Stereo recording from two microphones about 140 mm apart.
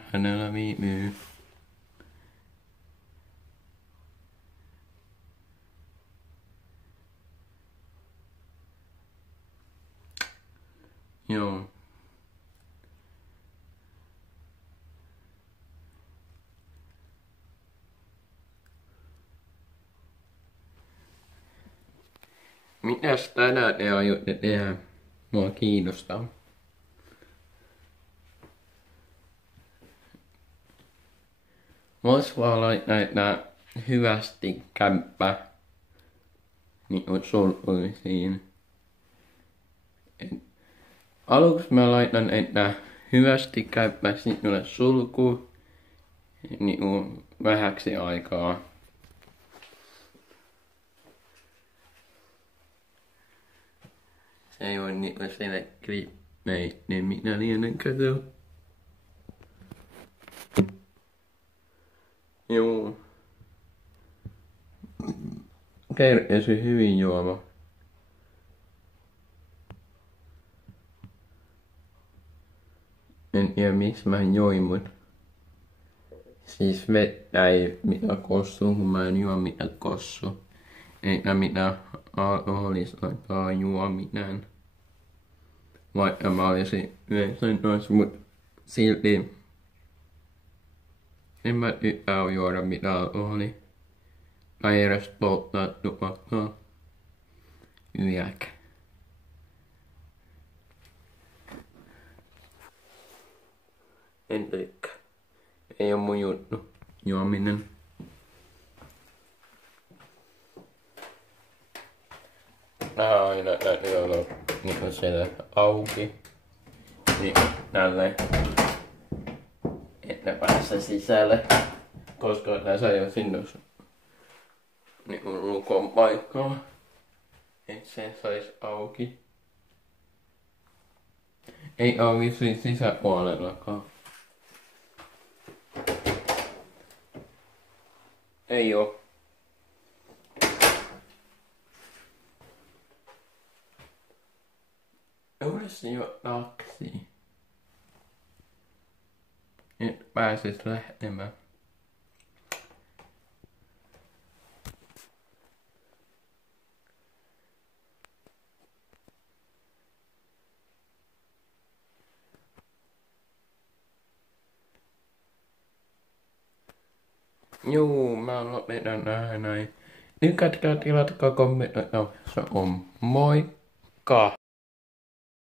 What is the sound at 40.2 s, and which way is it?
Speech, 15° left (ahead or behind).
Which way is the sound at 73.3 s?
20° left (ahead or behind).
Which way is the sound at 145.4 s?
20° left (ahead or behind).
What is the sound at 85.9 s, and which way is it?
Speech, 5° left (ahead or behind).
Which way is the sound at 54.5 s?
10° left (ahead or behind).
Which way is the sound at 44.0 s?
10° left (ahead or behind).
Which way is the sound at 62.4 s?
15° left (ahead or behind).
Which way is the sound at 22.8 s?
5° left (ahead or behind).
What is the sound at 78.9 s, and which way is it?
Speech, 5° left (ahead or behind).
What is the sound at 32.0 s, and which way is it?
Speech, 5° left (ahead or behind).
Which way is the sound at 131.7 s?
5° left (ahead or behind).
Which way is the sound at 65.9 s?
20° left (ahead or behind).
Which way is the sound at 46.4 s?
10° left (ahead or behind).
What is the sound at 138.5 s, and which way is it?
Speech, 20° left (ahead or behind).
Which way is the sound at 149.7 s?
5° left (ahead or behind).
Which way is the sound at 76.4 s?
20° left (ahead or behind).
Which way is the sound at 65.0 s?
20° left (ahead or behind).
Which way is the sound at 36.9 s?
10° left (ahead or behind).